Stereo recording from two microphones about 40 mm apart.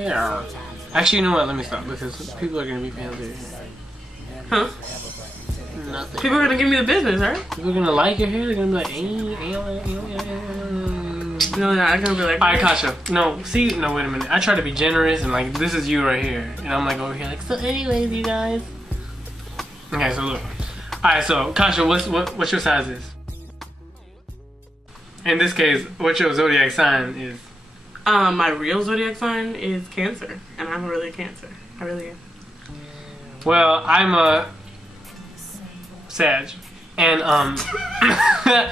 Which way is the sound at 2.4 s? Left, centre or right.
Right.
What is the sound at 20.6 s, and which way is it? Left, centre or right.
Music, centre.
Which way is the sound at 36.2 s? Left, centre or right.
Right.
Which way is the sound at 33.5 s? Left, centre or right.
Centre.